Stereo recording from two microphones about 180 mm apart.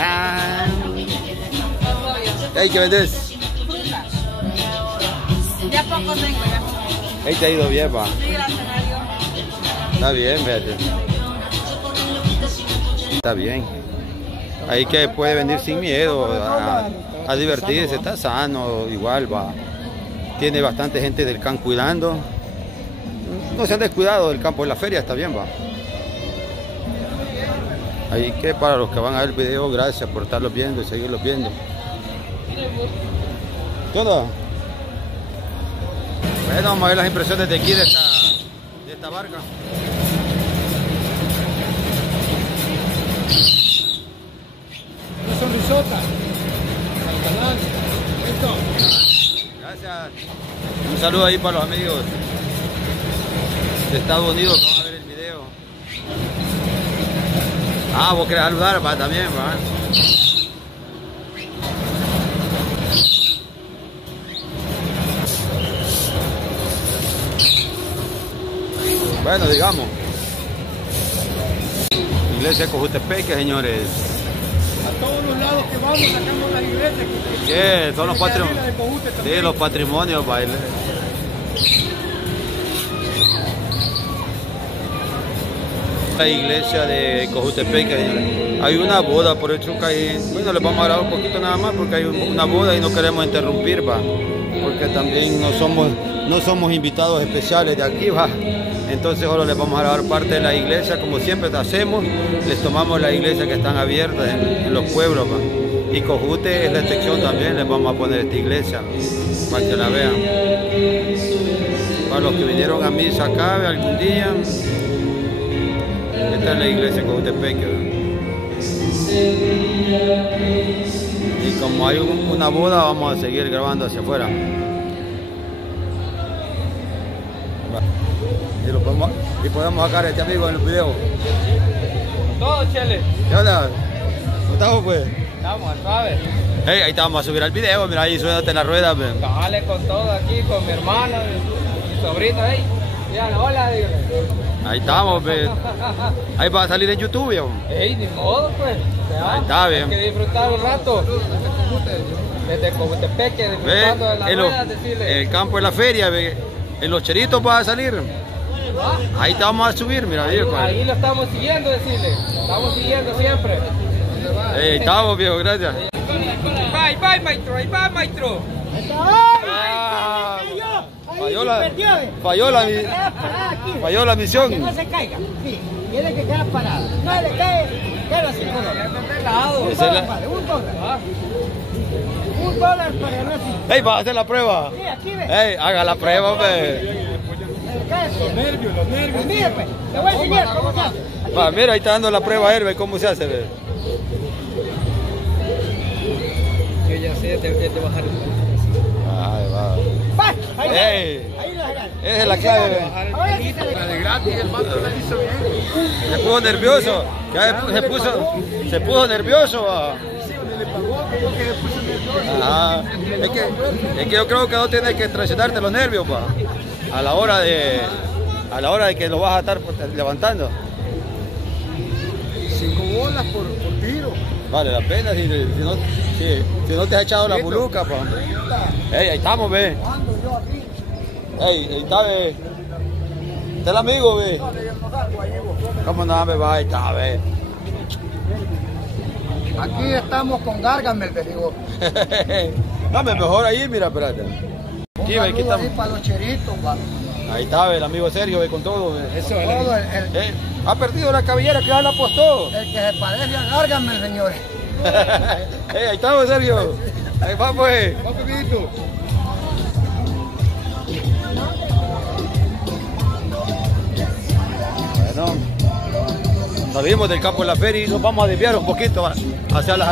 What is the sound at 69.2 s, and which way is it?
Speech, 20° right (ahead or behind).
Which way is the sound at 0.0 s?
10° right (ahead or behind).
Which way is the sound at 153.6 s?
Centre (ahead or behind).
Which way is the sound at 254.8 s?
25° right (ahead or behind).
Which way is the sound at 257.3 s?
15° right (ahead or behind).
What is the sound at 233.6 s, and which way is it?
Speech, 20° right (ahead or behind).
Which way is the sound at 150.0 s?
30° right (ahead or behind).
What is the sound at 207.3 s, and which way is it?
A man's voice, 10° left (ahead or behind).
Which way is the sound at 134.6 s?
45° right (ahead or behind).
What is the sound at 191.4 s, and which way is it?
Speech, 5° left (ahead or behind).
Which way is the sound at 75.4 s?
45° left (ahead or behind).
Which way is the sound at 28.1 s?
15° right (ahead or behind).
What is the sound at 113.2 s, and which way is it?
Speech, centre (ahead or behind).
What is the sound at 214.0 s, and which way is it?
Speech, 5° right (ahead or behind).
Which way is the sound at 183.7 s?
5° left (ahead or behind).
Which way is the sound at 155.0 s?
5° left (ahead or behind).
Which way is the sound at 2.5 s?
20° right (ahead or behind).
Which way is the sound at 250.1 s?
25° right (ahead or behind).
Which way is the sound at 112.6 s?
10° right (ahead or behind).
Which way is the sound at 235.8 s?
10° right (ahead or behind).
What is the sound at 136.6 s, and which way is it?
Speech, centre (ahead or behind).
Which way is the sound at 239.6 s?
Centre (ahead or behind).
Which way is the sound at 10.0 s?
20° right (ahead or behind).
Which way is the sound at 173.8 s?
10° right (ahead or behind).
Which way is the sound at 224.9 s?
25° right (ahead or behind).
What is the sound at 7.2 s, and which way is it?
Speech, 10° right (ahead or behind).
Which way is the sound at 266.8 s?
5° right (ahead or behind).